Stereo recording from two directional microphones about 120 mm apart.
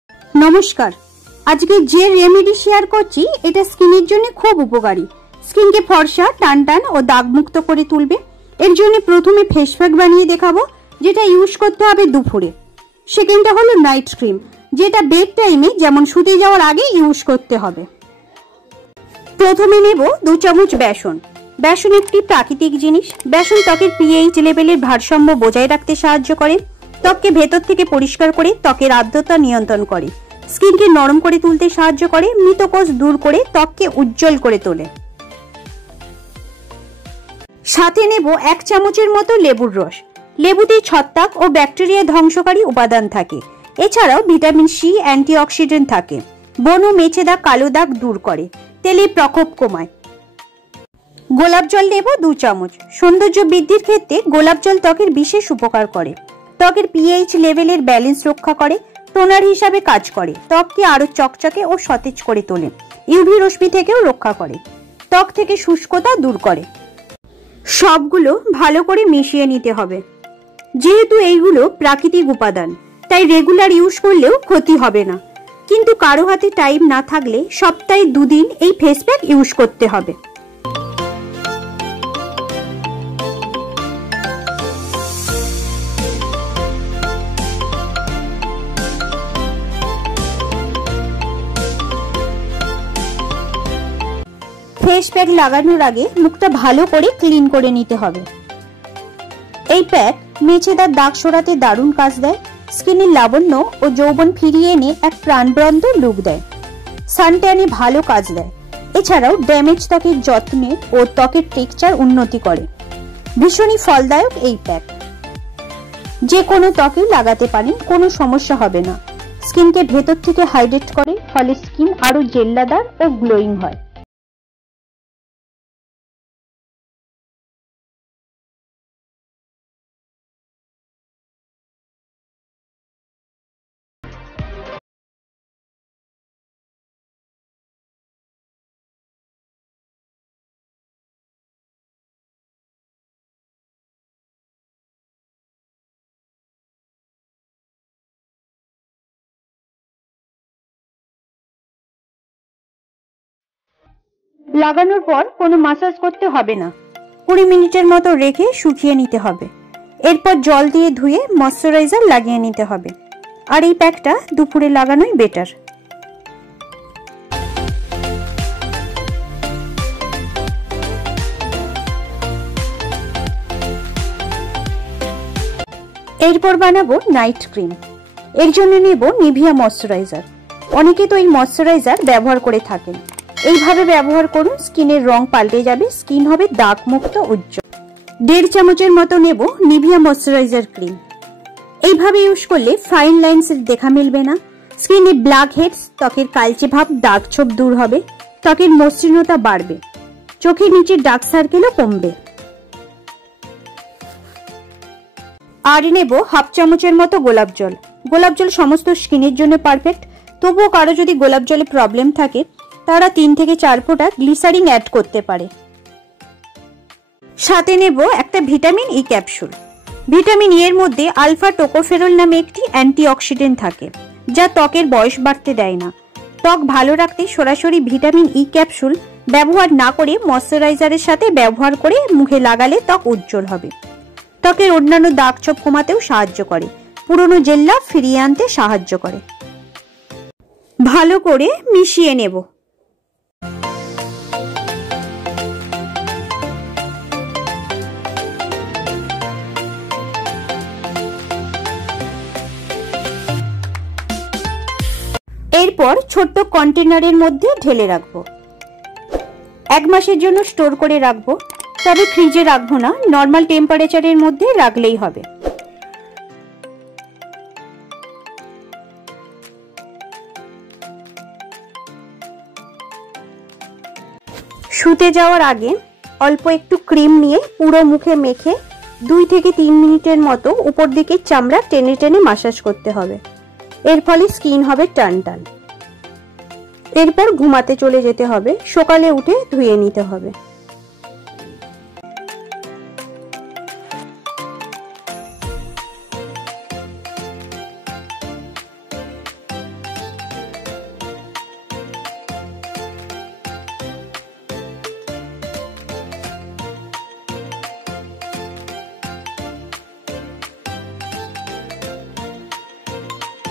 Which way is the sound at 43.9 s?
10° left (ahead or behind).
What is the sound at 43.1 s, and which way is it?
Speech, 5° right (ahead or behind).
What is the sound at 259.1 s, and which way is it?
Music, centre (ahead or behind).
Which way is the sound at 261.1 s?
Centre (ahead or behind).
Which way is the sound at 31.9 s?
10° left (ahead or behind).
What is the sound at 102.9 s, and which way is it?
Speech, 20° right (ahead or behind).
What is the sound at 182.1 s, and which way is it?
A woman's voice, 5° left (ahead or behind).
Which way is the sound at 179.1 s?
10° right (ahead or behind).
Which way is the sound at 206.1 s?
20° right (ahead or behind).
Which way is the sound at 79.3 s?
5° right (ahead or behind).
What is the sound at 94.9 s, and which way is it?
Speech, 30° right (ahead or behind).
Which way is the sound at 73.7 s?
30° left (ahead or behind).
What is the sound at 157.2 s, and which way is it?
Speech, centre (ahead or behind).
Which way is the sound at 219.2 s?
5° left (ahead or behind).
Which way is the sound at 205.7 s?
30° right (ahead or behind).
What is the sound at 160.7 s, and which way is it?
A woman's voice, 25° right (ahead or behind).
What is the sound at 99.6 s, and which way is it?
Speech, 40° right (ahead or behind).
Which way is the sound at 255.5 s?
25° right (ahead or behind).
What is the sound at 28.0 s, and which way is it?
A woman's voice, 10° left (ahead or behind).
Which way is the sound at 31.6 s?
10° right (ahead or behind).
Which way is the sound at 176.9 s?
10° right (ahead or behind).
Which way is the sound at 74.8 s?
10° left (ahead or behind).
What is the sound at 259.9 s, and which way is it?
A woman's voice, 15° right (ahead or behind).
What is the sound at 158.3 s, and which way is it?
Speech, 15° right (ahead or behind).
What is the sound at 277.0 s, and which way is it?
Speech, 15° right (ahead or behind).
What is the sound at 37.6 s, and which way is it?
A woman's voice, 25° right (ahead or behind).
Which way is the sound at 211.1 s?
25° right (ahead or behind).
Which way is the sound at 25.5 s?
15° left (ahead or behind).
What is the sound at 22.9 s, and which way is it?
Speech, centre (ahead or behind).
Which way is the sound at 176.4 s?
Centre (ahead or behind).